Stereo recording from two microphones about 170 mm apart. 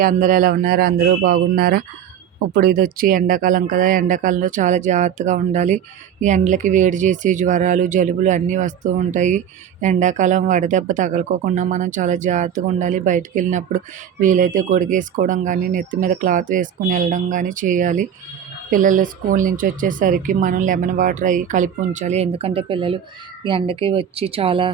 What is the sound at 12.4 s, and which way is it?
Speech, 45° right (ahead or behind).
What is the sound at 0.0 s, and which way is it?
Speech, 50° right (ahead or behind).